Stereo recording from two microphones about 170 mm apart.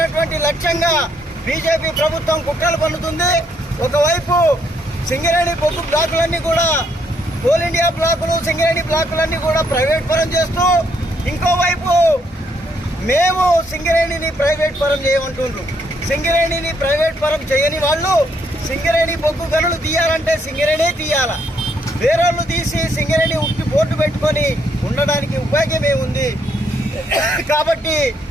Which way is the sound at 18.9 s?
15° left (ahead or behind).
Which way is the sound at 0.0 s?
15° left (ahead or behind).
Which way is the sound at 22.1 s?
15° left (ahead or behind).